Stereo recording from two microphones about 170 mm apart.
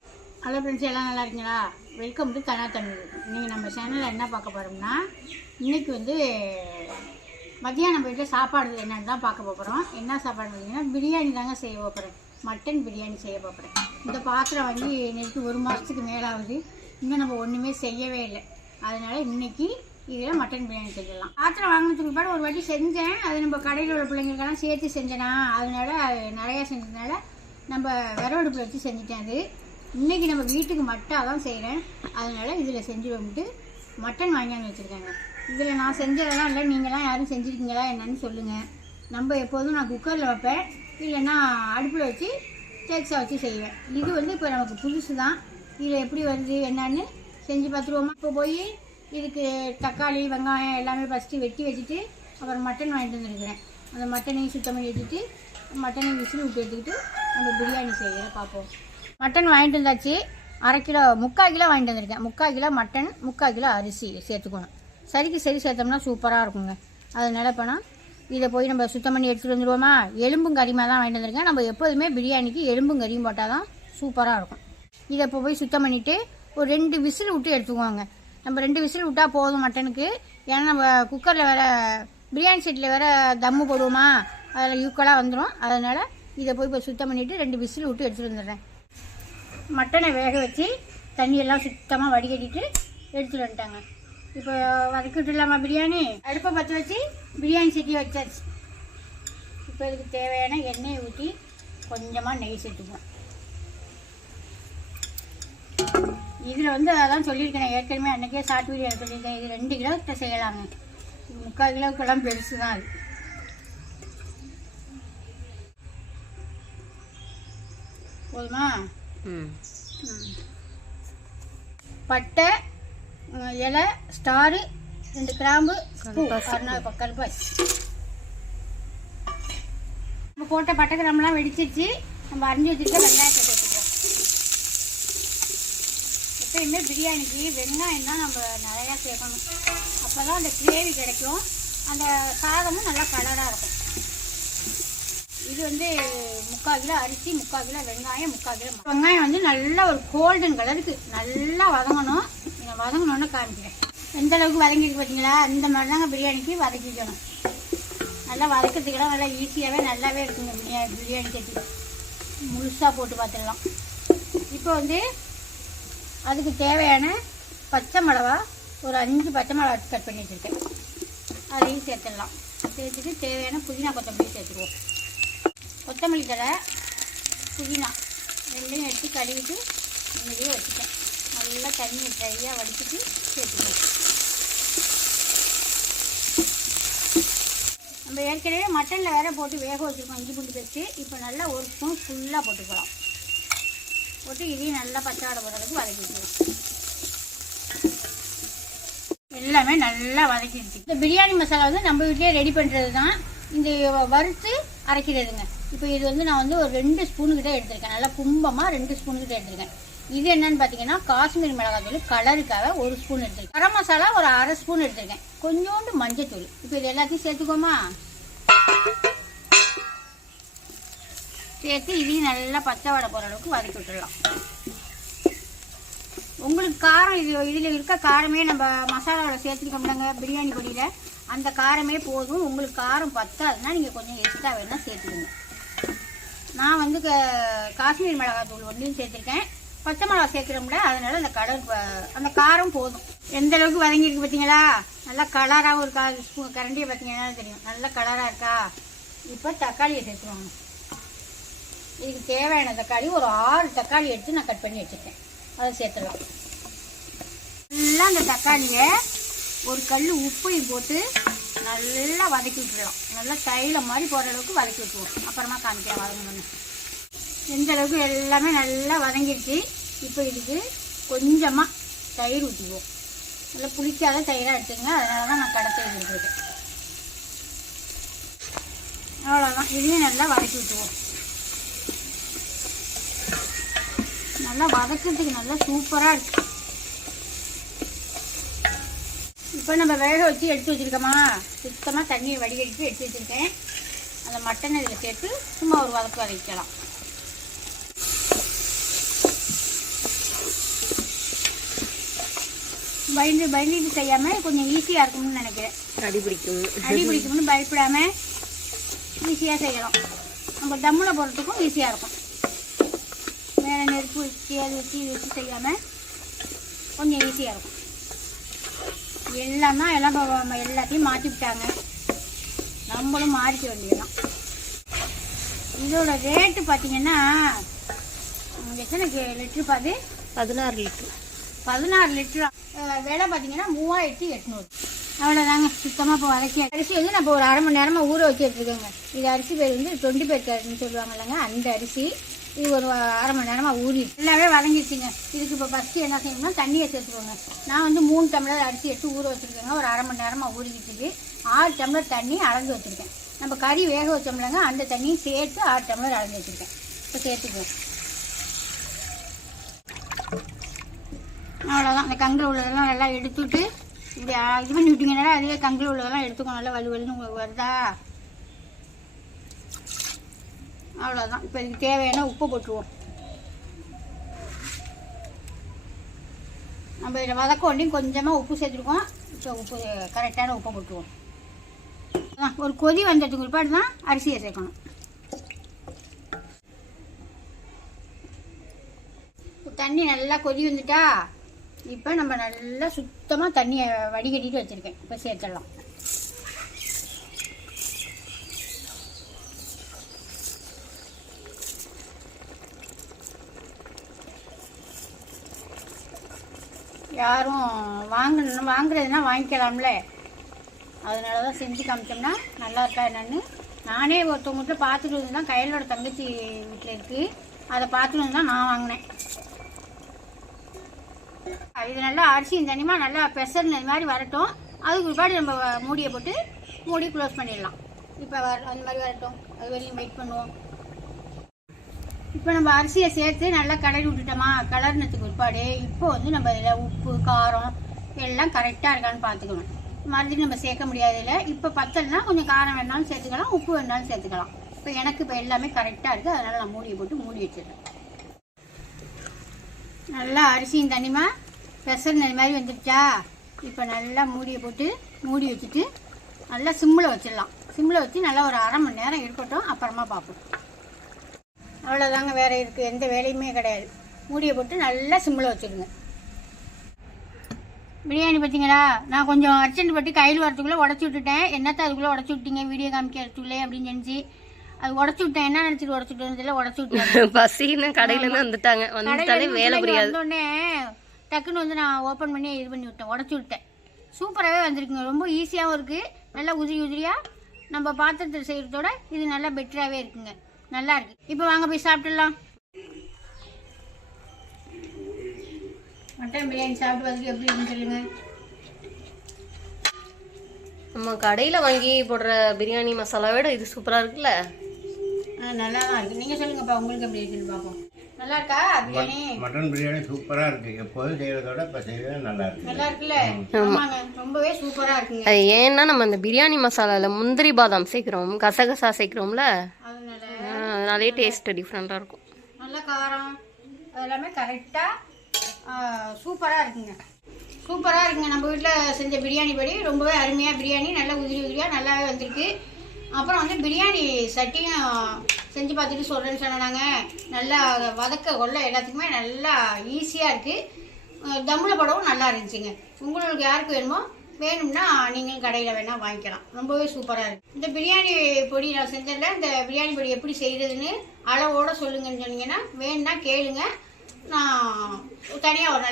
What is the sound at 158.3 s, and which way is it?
Speech, 15° left (ahead or behind).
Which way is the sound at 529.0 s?
20° left (ahead or behind).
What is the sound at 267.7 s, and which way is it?
Speech, 15° left (ahead or behind).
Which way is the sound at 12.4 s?
20° left (ahead or behind).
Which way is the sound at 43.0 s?
Centre (ahead or behind).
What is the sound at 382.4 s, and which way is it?
A woman's voice, 20° left (ahead or behind).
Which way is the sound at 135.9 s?
35° left (ahead or behind).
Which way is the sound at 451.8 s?
15° left (ahead or behind).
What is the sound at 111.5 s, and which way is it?
Speech, 15° left (ahead or behind).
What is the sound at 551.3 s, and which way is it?
Speech, 20° left (ahead or behind).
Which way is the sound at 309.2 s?
10° left (ahead or behind).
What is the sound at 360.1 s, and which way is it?
Toilet flush, 40° left (ahead or behind).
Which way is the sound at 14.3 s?
20° left (ahead or behind).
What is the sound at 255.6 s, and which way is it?
Speech, 25° left (ahead or behind).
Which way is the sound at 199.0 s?
15° left (ahead or behind).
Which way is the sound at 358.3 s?
35° left (ahead or behind).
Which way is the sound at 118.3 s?
20° left (ahead or behind).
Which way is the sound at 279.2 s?
15° left (ahead or behind).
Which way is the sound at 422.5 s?
15° left (ahead or behind).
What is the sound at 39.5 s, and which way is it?
A woman's voice, 20° left (ahead or behind).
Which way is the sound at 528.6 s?
Centre (ahead or behind).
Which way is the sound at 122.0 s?
20° left (ahead or behind).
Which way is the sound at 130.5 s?
20° left (ahead or behind).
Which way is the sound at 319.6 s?
5° left (ahead or behind).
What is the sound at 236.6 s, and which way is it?
Speech, 15° left (ahead or behind).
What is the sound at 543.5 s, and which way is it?
Speech, 20° left (ahead or behind).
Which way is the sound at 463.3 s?
20° left (ahead or behind).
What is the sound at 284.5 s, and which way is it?
Sizzle, 15° left (ahead or behind).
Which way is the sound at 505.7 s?
65° left (ahead or behind).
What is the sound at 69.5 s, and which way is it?
A woman's voice, 25° left (ahead or behind).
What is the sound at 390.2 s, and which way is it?
A woman's voice, 20° left (ahead or behind).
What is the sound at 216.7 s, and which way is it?
Speech, 20° left (ahead or behind).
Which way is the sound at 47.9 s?
20° left (ahead or behind).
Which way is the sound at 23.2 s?
20° left (ahead or behind).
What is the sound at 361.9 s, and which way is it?
Speech, 15° left (ahead or behind).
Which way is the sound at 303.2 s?
15° left (ahead or behind).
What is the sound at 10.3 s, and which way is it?
A woman's voice, 20° left (ahead or behind).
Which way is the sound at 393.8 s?
20° left (ahead or behind).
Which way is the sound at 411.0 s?
15° left (ahead or behind).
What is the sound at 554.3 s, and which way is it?
Speech, 20° left (ahead or behind).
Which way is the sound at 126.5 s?
20° left (ahead or behind).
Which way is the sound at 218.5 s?
30° left (ahead or behind).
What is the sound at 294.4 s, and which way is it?
Speech, 5° left (ahead or behind).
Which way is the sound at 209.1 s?
25° left (ahead or behind).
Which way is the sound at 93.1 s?
10° left (ahead or behind).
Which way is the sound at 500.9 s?
15° left (ahead or behind).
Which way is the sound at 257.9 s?
15° left (ahead or behind).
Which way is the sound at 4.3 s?
20° left (ahead or behind).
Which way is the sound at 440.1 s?
20° left (ahead or behind).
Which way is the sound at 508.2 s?
20° left (ahead or behind).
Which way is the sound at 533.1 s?
20° left (ahead or behind).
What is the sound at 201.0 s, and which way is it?
A woman's voice, 25° left (ahead or behind).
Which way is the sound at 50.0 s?
25° left (ahead or behind).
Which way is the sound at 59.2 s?
25° left (ahead or behind).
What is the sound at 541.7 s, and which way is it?
A woman's voice, 15° left (ahead or behind).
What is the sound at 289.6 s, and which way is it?
Speech, 15° left (ahead or behind).